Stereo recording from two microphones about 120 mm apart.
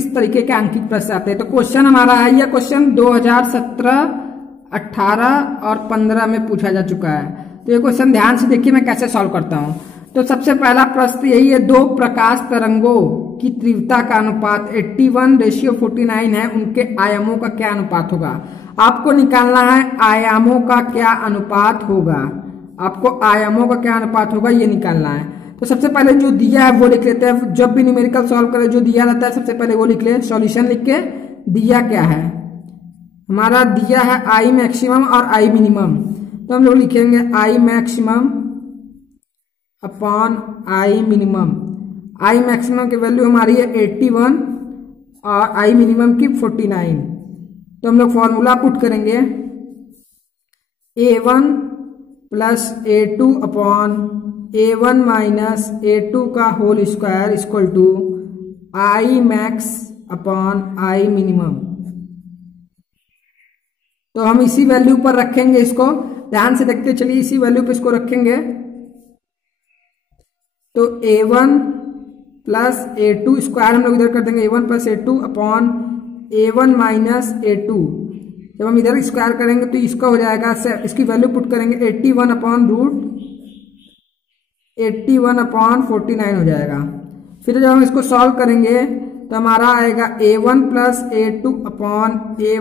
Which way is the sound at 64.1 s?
30° left (ahead or behind).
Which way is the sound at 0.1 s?
20° left (ahead or behind).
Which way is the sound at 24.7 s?
30° left (ahead or behind).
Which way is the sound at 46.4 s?
25° left (ahead or behind).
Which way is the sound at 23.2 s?
15° left (ahead or behind).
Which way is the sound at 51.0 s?
30° left (ahead or behind).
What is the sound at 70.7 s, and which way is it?
A woman's voice, 30° left (ahead or behind).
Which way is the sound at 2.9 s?
15° left (ahead or behind).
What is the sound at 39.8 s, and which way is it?
A woman's voice, 30° left (ahead or behind).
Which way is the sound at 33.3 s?
30° left (ahead or behind).